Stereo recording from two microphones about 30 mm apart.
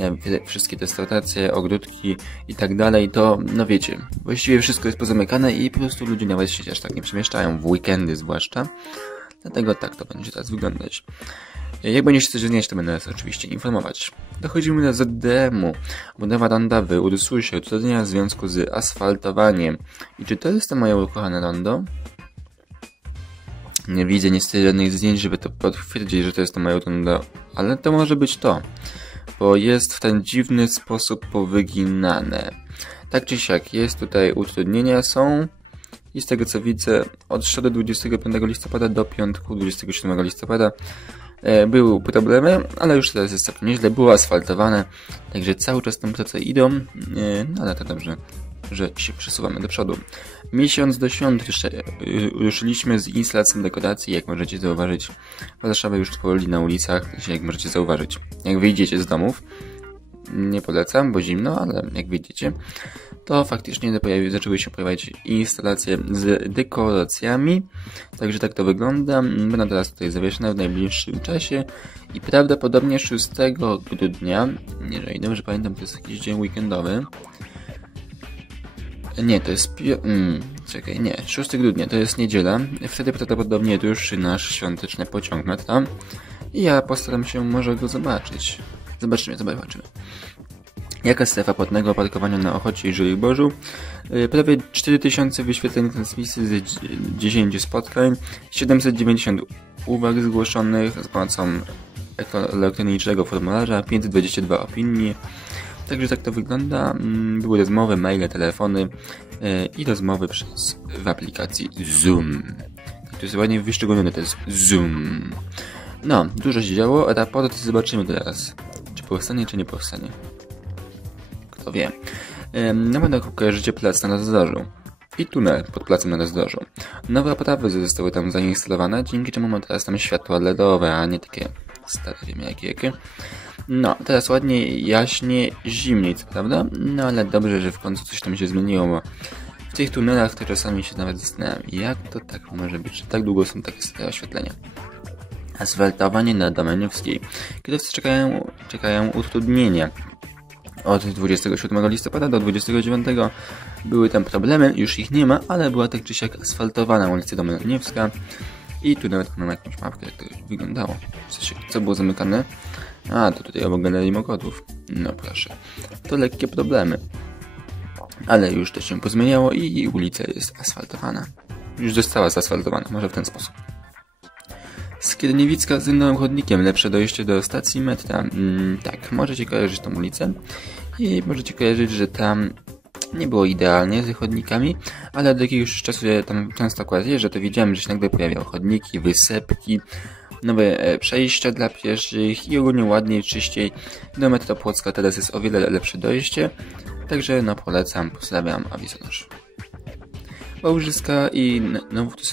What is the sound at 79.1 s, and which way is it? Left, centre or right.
Speech, centre.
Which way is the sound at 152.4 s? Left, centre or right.
Right.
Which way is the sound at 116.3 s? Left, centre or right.
Right.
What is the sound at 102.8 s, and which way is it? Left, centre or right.
Speech, right.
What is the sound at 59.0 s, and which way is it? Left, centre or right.
Speech, centre.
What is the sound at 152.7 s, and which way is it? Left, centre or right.
Speech, right.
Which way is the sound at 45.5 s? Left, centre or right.
Right.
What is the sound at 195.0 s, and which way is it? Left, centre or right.
Speech, right.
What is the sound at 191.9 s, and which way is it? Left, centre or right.
Speech, right.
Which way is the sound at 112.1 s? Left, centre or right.
Centre.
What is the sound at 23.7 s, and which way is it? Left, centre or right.
Speech, centre.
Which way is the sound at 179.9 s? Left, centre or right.
Right.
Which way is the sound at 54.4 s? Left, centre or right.
Right.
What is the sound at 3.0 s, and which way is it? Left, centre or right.
Speech, right.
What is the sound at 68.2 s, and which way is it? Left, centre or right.
Speech, right.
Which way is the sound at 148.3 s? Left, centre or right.
Centre.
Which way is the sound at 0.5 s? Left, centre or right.
Right.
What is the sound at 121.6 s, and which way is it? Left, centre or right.
Speech, right.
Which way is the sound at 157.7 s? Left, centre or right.
Right.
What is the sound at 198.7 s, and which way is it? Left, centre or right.
Speech, centre.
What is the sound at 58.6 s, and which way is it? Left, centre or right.
Speech, right.